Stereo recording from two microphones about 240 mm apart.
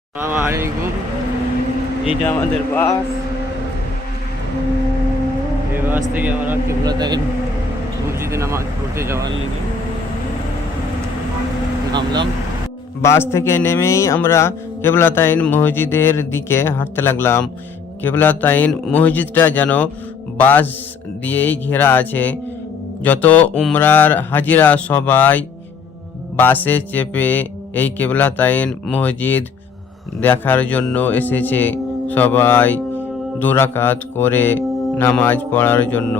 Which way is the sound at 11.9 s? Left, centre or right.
Centre.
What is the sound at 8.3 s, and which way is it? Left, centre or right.
Speech, centre.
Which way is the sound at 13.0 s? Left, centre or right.
Centre.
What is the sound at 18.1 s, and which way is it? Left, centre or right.
A man's voice, centre.